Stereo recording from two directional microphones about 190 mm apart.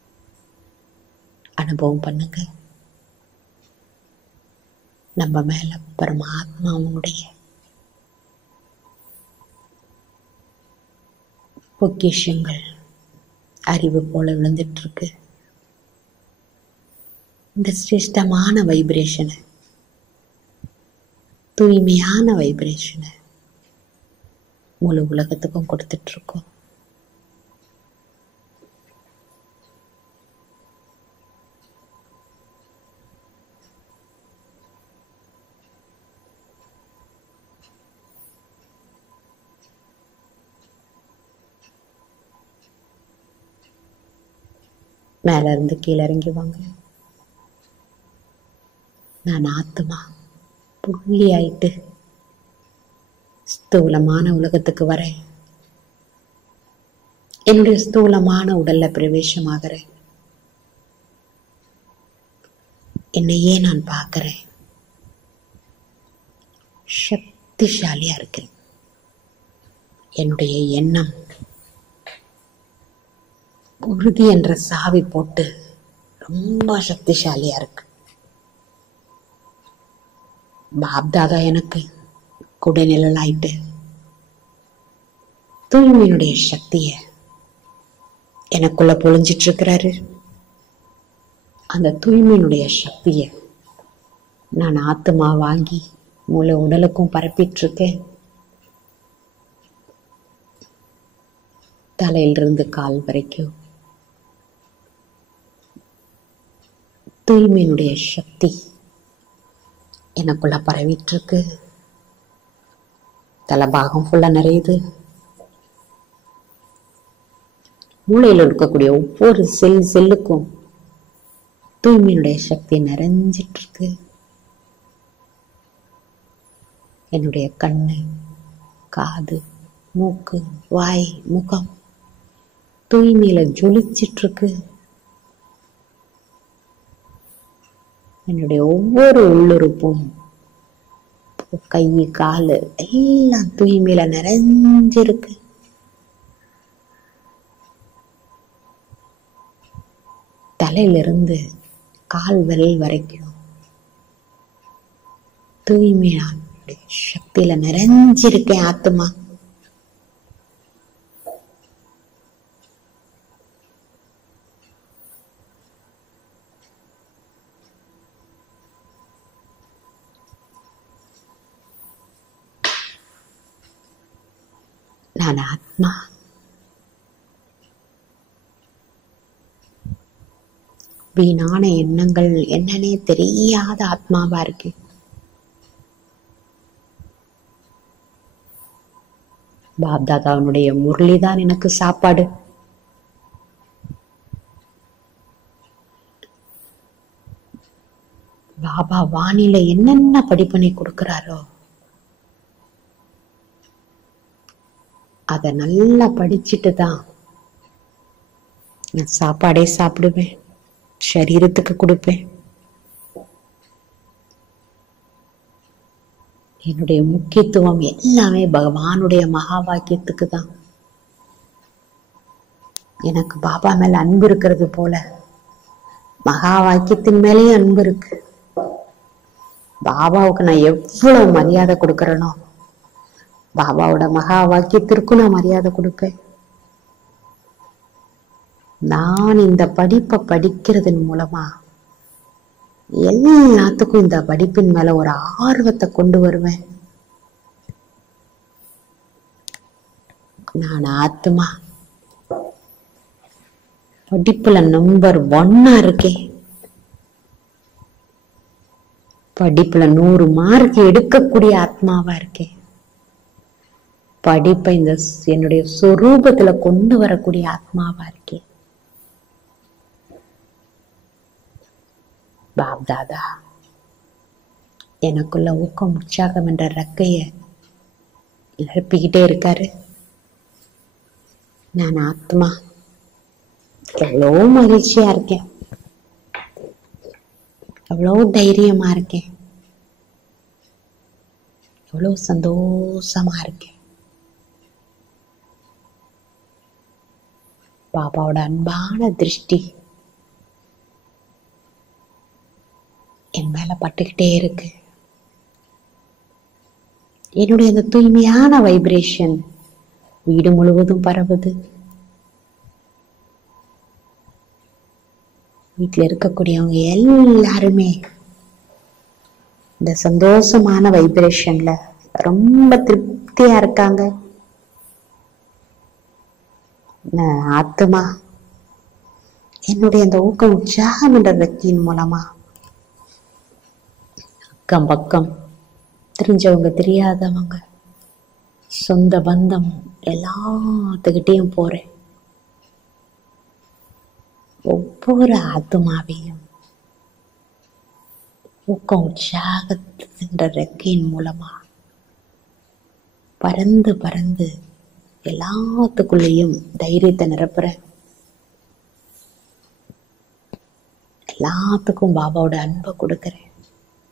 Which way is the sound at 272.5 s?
5° left (ahead or behind).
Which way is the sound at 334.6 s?
5° right (ahead or behind).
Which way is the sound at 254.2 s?
5° right (ahead or behind).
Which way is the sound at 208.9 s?
30° right (ahead or behind).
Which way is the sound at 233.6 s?
10° right (ahead or behind).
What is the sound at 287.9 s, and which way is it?
A woman's voice, centre (ahead or behind).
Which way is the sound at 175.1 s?
15° right (ahead or behind).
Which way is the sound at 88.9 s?
25° right (ahead or behind).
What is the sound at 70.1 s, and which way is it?
Speech, 10° right (ahead or behind).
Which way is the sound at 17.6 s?
Centre (ahead or behind).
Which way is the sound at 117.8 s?
5° right (ahead or behind).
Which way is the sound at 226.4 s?
5° right (ahead or behind).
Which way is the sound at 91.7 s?
15° right (ahead or behind).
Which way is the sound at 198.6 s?
10° right (ahead or behind).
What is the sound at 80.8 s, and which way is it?
Speech, 15° right (ahead or behind).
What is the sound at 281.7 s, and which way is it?
A woman's voice, 20° right (ahead or behind).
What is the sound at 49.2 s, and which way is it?
Speech, 10° right (ahead or behind).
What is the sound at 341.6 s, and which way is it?
Speech, centre (ahead or behind).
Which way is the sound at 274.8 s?
Centre (ahead or behind).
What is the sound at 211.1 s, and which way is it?
Speech, 35° right (ahead or behind).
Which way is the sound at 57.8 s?
5° right (ahead or behind).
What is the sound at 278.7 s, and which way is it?
Speech, 10° right (ahead or behind).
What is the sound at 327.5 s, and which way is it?
Speech, 10° right (ahead or behind).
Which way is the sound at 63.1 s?
10° right (ahead or behind).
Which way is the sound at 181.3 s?
15° right (ahead or behind).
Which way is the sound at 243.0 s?
15° right (ahead or behind).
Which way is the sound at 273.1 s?
Centre (ahead or behind).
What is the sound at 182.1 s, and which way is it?
A woman's voice, 15° right (ahead or behind).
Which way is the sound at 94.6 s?
10° right (ahead or behind).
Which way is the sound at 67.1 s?
5° right (ahead or behind).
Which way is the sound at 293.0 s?
Centre (ahead or behind).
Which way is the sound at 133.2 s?
10° right (ahead or behind).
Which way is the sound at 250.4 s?
15° right (ahead or behind).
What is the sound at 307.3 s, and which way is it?
A woman's voice, centre (ahead or behind).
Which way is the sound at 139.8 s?
Centre (ahead or behind).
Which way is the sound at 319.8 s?
10° right (ahead or behind).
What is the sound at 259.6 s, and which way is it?
A woman's voice, 15° right (ahead or behind).